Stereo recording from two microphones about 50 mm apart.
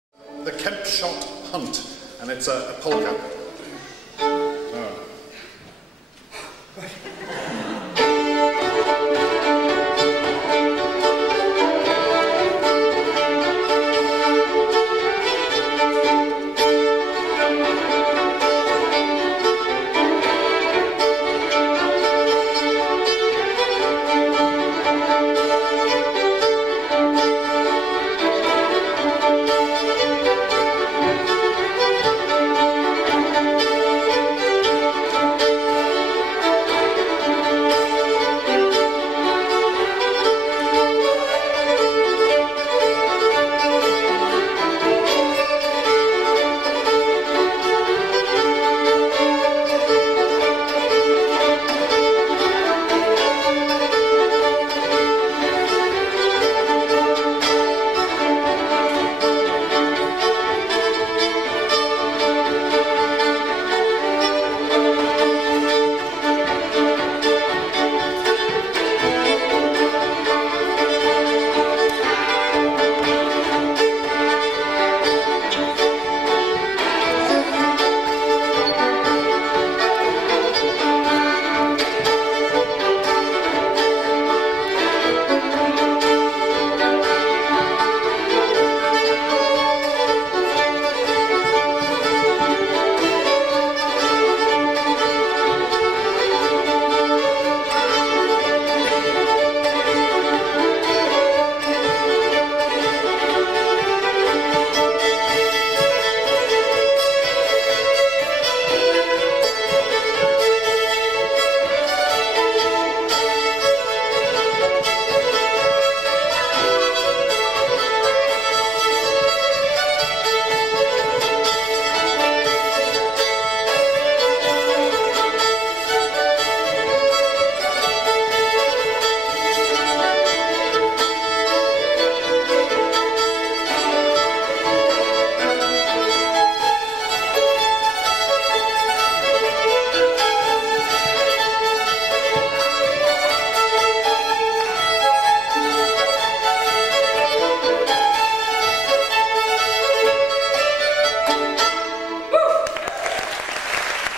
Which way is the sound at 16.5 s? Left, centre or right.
Left.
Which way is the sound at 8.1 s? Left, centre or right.
Centre.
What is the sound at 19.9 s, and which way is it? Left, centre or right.
Violin, centre.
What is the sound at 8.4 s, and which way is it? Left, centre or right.
Music, centre.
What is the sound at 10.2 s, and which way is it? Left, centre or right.
Music, centre.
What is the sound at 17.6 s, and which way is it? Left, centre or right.
Music, centre.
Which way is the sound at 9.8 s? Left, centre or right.
Centre.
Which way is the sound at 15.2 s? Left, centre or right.
Centre.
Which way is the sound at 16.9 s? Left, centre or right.
Centre.